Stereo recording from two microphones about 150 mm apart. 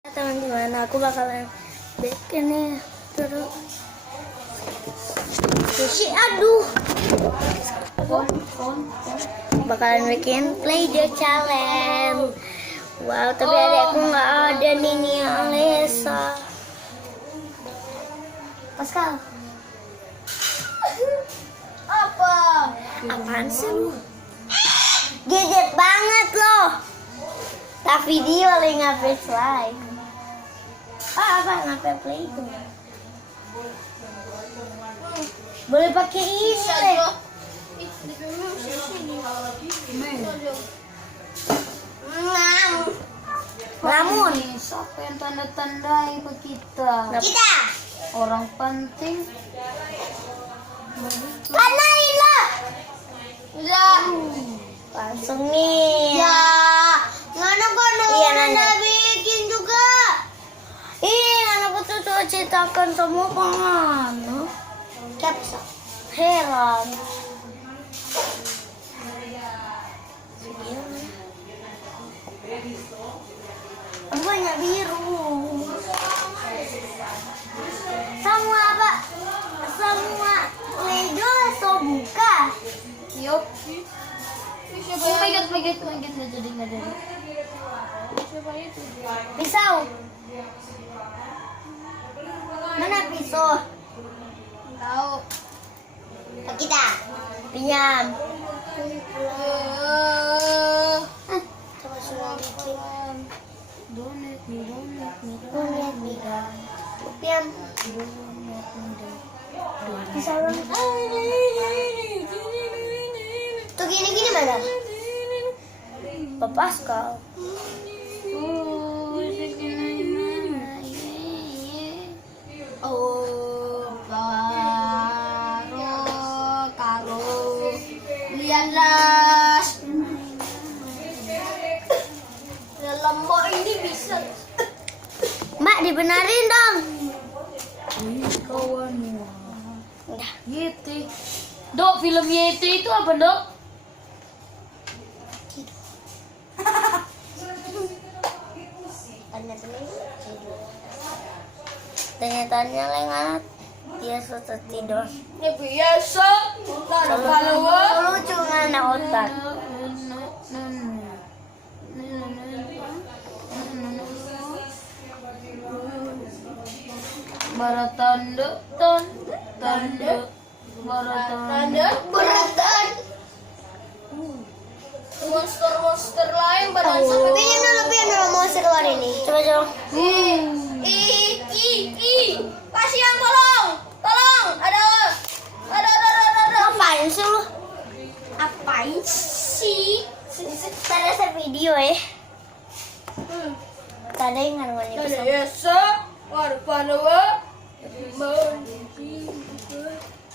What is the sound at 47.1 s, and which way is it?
A woman's voice, 10° right (ahead or behind).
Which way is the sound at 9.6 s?
15° left (ahead or behind).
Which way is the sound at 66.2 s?
5° right (ahead or behind).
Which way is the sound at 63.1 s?
25° right (ahead or behind).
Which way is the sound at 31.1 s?
15° right (ahead or behind).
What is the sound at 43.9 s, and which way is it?
Speech, 15° right (ahead or behind).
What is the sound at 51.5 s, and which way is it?
A child's voice, centre (ahead or behind).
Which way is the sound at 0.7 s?
15° left (ahead or behind).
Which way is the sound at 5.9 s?
25° left (ahead or behind).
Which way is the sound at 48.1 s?
10° left (ahead or behind).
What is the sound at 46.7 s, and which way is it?
A woman's voice, 10° left (ahead or behind).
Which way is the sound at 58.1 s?
5° right (ahead or behind).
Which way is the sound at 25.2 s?
5° right (ahead or behind).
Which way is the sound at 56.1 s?
10° right (ahead or behind).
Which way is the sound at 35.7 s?
10° right (ahead or behind).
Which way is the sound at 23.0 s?
5° right (ahead or behind).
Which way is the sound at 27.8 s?
Centre (ahead or behind).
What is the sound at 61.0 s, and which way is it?
Babbling, 5° right (ahead or behind).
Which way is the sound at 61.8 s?
5° right (ahead or behind).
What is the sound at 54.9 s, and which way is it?
A woman's voice, 10° right (ahead or behind).